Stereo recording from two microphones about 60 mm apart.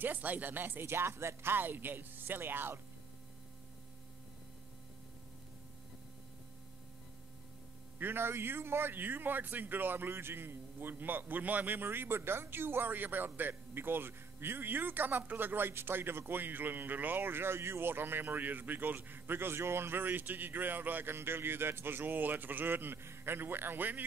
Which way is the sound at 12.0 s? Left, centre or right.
Right.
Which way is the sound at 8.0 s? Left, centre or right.
Right.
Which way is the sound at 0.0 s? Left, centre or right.
Right.